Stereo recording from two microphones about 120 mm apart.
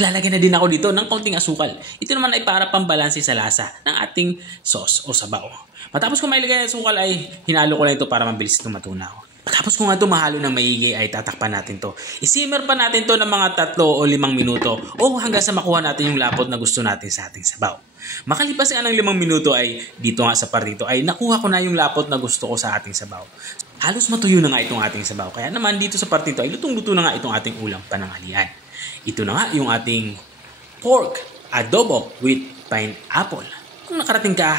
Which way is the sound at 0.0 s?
40° right (ahead or behind).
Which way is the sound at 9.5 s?
40° right (ahead or behind).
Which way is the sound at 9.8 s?
30° right (ahead or behind).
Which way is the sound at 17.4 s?
30° right (ahead or behind).